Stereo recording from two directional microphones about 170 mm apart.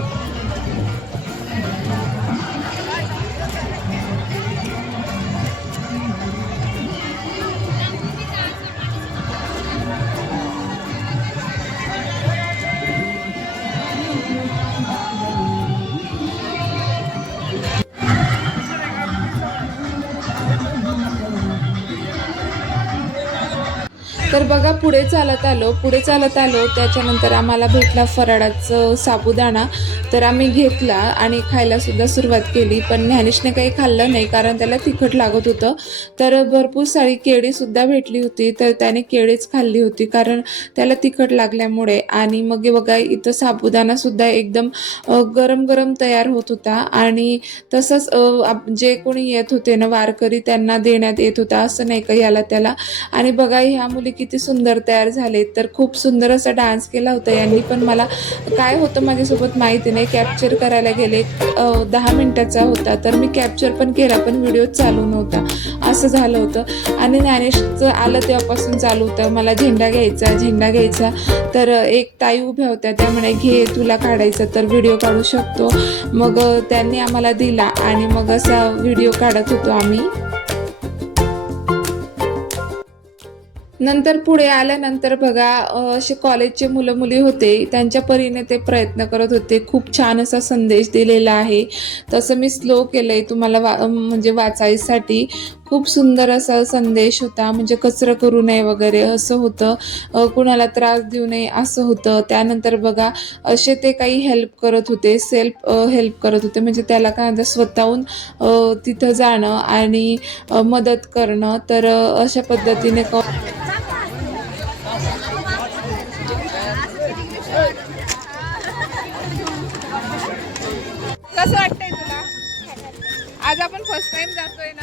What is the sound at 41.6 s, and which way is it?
A woman's voice, 45° right (ahead or behind).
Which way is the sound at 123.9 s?
Centre (ahead or behind).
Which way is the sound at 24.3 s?
40° right (ahead or behind).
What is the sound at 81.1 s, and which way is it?
Music, centre (ahead or behind).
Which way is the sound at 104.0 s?
40° right (ahead or behind).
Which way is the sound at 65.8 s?
45° right (ahead or behind).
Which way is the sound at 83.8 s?
45° right (ahead or behind).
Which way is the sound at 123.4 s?
5° right (ahead or behind).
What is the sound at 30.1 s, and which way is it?
A woman's voice, 40° right (ahead or behind).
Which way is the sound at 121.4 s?
5° left (ahead or behind).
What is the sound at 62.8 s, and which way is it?
Music, 40° right (ahead or behind).